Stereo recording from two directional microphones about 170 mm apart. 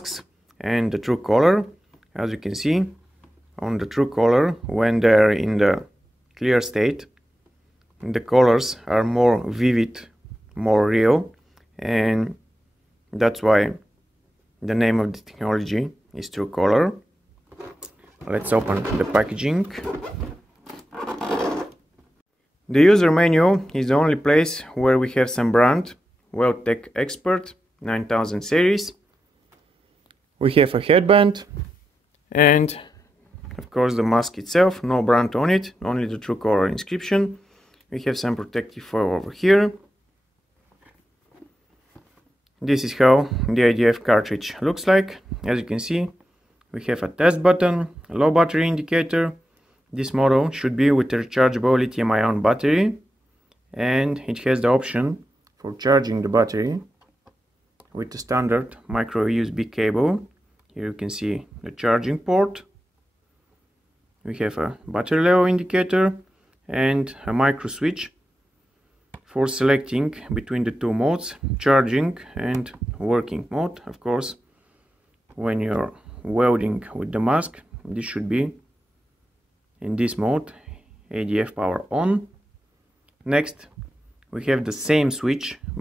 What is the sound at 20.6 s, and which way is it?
Zipper, centre (ahead or behind).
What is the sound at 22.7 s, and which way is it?
Speech, centre (ahead or behind).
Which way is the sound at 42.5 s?
Centre (ahead or behind).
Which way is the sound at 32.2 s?
55° left (ahead or behind).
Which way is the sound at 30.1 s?
35° right (ahead or behind).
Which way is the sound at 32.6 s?
40° left (ahead or behind).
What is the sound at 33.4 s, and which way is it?
Speech, centre (ahead or behind).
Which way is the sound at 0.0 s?
Centre (ahead or behind).